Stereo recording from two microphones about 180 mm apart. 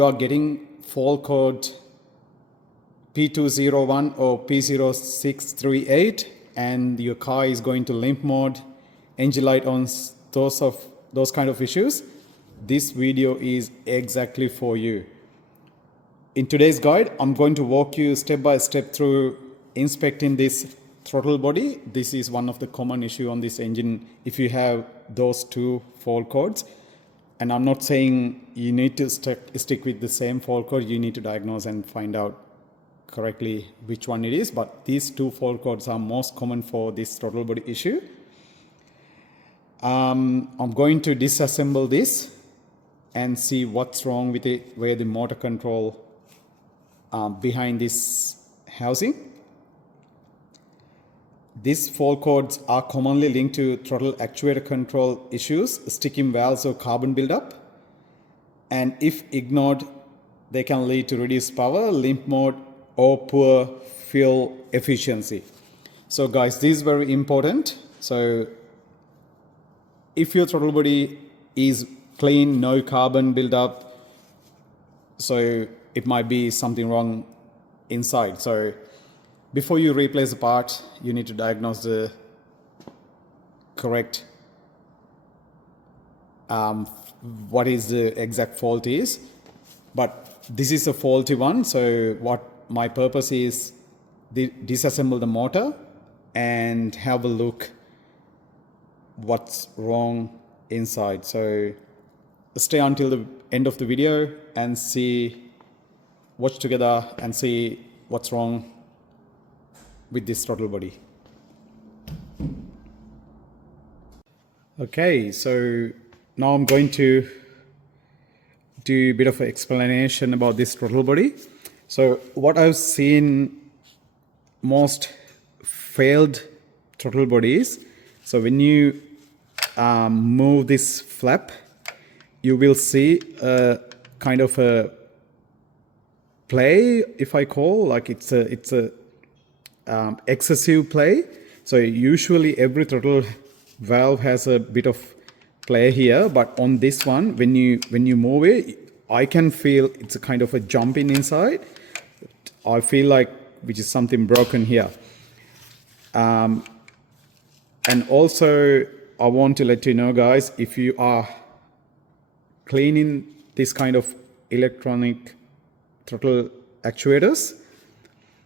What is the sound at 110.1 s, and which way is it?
Speech, 25° left (ahead or behind).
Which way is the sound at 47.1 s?
30° left (ahead or behind).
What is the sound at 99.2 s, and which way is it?
Speech, 40° left (ahead or behind).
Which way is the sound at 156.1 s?
65° right (ahead or behind).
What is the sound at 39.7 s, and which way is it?
A man's voice, 35° left (ahead or behind).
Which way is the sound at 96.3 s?
40° left (ahead or behind).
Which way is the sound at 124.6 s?
65° right (ahead or behind).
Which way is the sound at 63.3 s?
35° left (ahead or behind).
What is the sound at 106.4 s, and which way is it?
A man's voice, 30° left (ahead or behind).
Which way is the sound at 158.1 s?
65° right (ahead or behind).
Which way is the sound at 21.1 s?
30° left (ahead or behind).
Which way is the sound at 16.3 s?
35° left (ahead or behind).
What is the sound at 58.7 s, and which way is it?
A man's voice, 35° left (ahead or behind).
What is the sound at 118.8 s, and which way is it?
Speech, 65° right (ahead or behind).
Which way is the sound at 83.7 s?
30° left (ahead or behind).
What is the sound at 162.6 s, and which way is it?
A man's voice, 65° right (ahead or behind).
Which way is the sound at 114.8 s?
50° right (ahead or behind).